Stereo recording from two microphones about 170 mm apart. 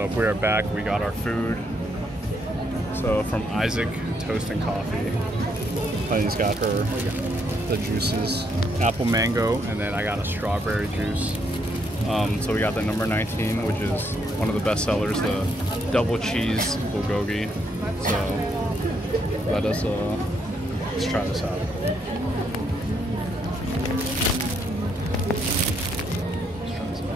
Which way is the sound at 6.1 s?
55° right (ahead or behind).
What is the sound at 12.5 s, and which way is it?
Speech, 10° left (ahead or behind).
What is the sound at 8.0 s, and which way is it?
Speech, 70° right (ahead or behind).